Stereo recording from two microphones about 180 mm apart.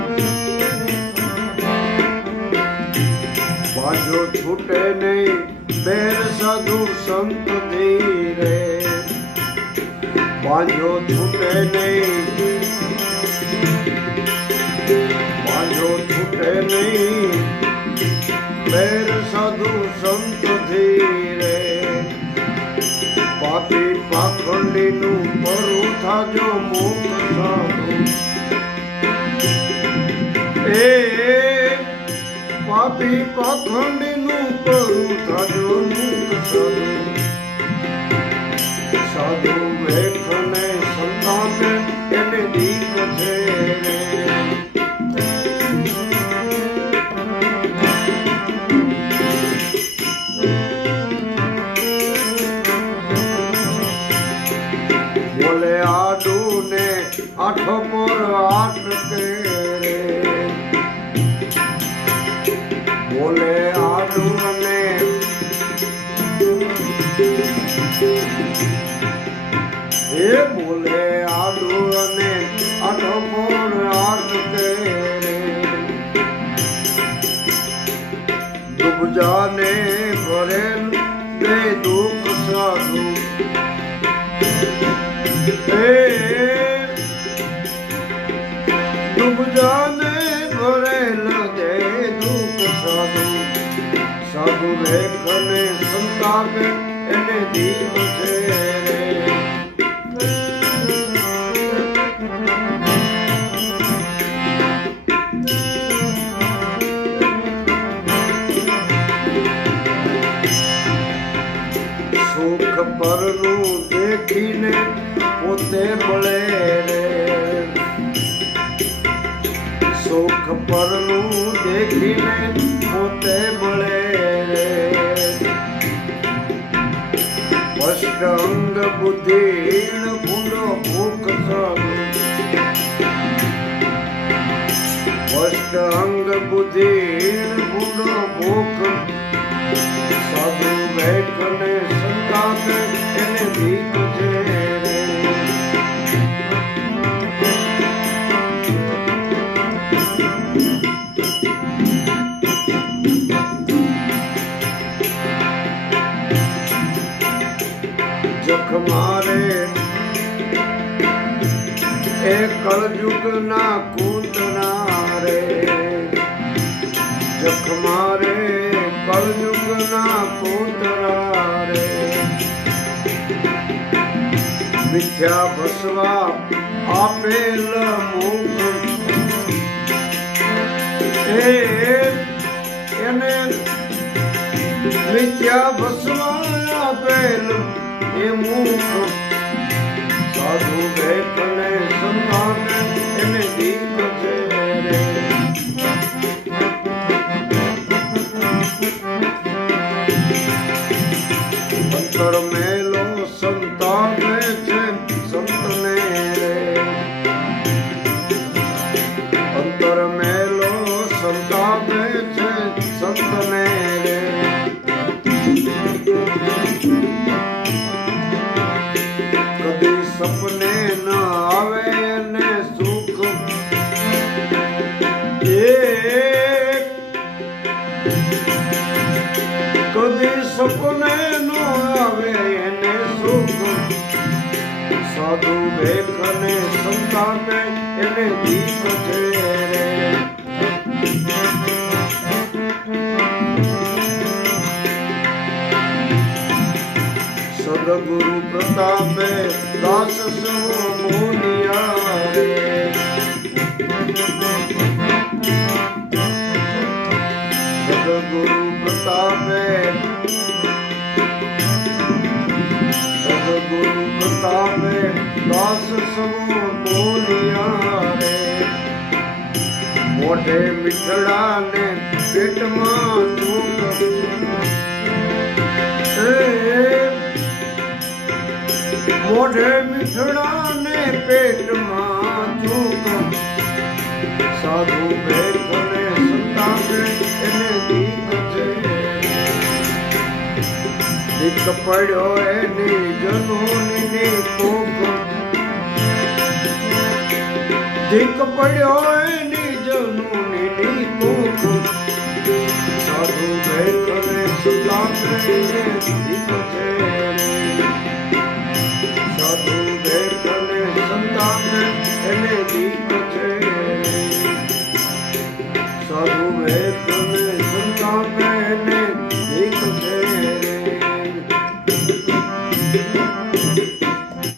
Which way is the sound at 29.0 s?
40° left (ahead or behind).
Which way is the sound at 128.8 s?
40° left (ahead or behind).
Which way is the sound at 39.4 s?
40° left (ahead or behind).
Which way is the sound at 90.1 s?
Centre (ahead or behind).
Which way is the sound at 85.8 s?
5° right (ahead or behind).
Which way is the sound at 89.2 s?
40° left (ahead or behind).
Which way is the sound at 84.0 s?
40° left (ahead or behind).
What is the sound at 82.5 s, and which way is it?
Music, centre (ahead or behind).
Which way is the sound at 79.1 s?
Centre (ahead or behind).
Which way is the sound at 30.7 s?
Centre (ahead or behind).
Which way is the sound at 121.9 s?
40° left (ahead or behind).